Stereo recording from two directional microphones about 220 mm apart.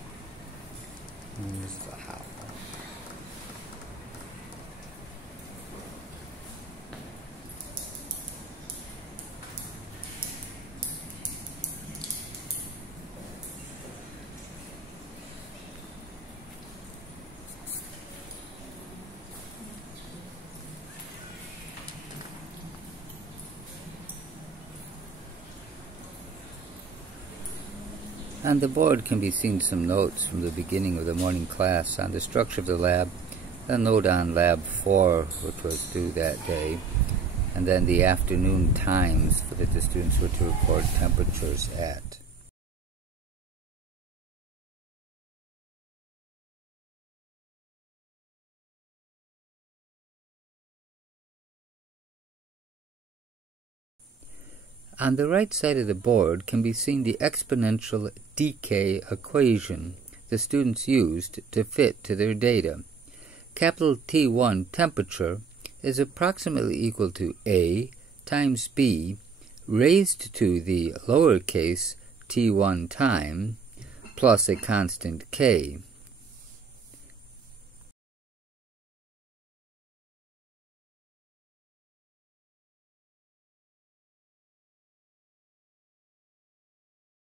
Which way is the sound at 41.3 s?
15° right (ahead or behind).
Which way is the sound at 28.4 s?
15° right (ahead or behind).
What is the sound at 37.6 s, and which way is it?
Speech, 10° right (ahead or behind).